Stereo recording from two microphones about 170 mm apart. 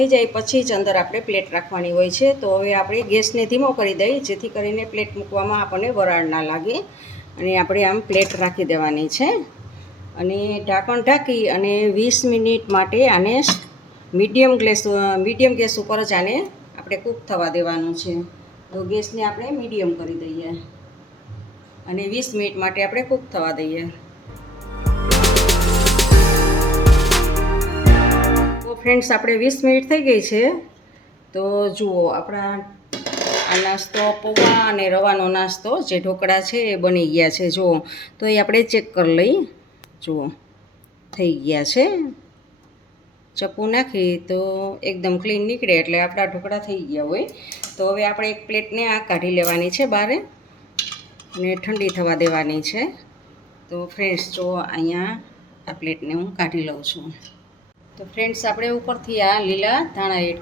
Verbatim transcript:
થઈ જાય પછી જ અંદર આપણે પ્લેટ રાખવાની હોય છે। તો હવે આપણે ગેસને ધીમો કરી દઈએ જેથી કરીને પ્લેટ મૂકવામાં આપણને વરાળ ના લાગે અને આપણે આમ પ્લેટ રાખી દેવાની છે અને ઢાંકણ ઢાંકી અને વીસ મિનિટ માટે આને મીડિયમ ગેસ મીડિયમ ગેસ ઉપર જ આને આપણે કૂક થવા દેવાનું છે। તો ગેસને આપણે મીડિયમ કરી દઈએ અને વીસ મિનિટ માટે આપણે કૂક થવા દઈએ। તો ફ્રેન્ડ્સ આપણે વીસ મિનિટ થઈ ગઈ છે। તો જુઓ આપણા આ નાસ્તો પૌવા અને રવાનો નાસ્તો જે ઢોકળા છે એ બની ગયા છે। જુઓ તો એ આપણે ચેક કરી લઈ। જુઓ થઈ ગયા છે, ચપ્પુ નાખી તો એકદમ ક્લીન નીકળે એટલે આપણા ઢોકળા થઈ ગયા હોય। તો હવે આપણે એક પ્લેટને આ કાઢી લેવાની છે બહાર અને ઠંડી થવા દેવાની છે। તો ફ્રેન્ડ્સ જો અહીંયા આ પ્લેટને હું કાઢી લઉં છું। તો ફ્રેન્ડ્સ આપણે ઉપરથી આ લીલા ધાણા એડ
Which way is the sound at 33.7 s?
80° left.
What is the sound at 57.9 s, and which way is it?
Speech, 55° left (ahead or behind).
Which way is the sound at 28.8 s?
50° left (ahead or behind).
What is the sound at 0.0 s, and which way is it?
A woman's voice, 50° left (ahead or behind).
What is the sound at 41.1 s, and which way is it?
A woman's voice, 80° left.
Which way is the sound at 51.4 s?
70° left (ahead or behind).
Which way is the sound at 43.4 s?
65° left (ahead or behind).